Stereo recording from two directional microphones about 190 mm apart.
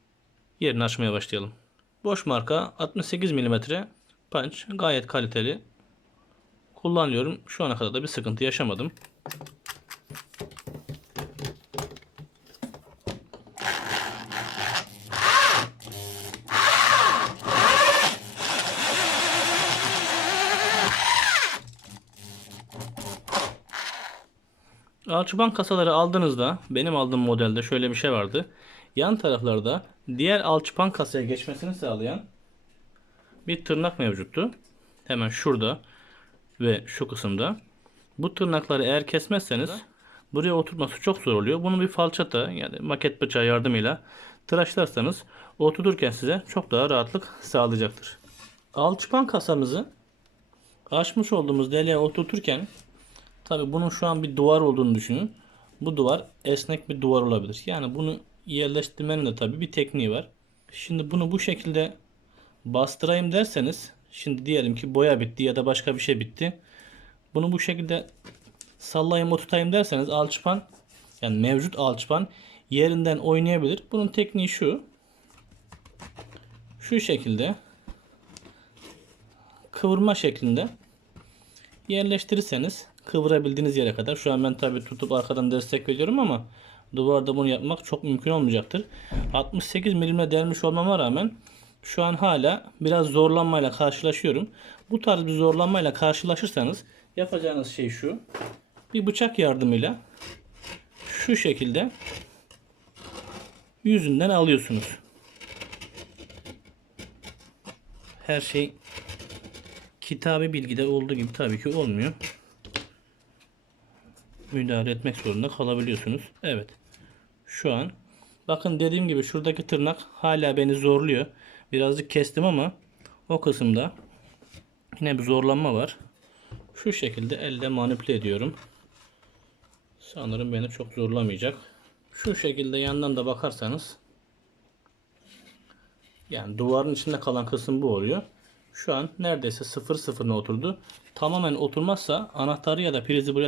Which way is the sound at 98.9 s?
30° right (ahead or behind).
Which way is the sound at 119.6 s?
35° right (ahead or behind).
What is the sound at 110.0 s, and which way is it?
Speech, 50° right (ahead or behind).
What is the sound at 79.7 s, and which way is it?
Speech, 30° right (ahead or behind).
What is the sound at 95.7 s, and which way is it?
Speech, 35° right (ahead or behind).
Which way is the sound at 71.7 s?
30° right (ahead or behind).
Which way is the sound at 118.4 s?
25° right (ahead or behind).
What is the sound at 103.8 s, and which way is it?
Speech, 40° right (ahead or behind).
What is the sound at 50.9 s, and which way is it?
Speech, 30° right (ahead or behind).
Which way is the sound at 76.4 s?
35° right (ahead or behind).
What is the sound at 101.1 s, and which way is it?
Speech, 40° right (ahead or behind).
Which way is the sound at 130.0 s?
30° right (ahead or behind).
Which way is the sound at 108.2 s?
45° right (ahead or behind).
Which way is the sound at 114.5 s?
45° right (ahead or behind).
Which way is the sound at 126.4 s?
30° right (ahead or behind).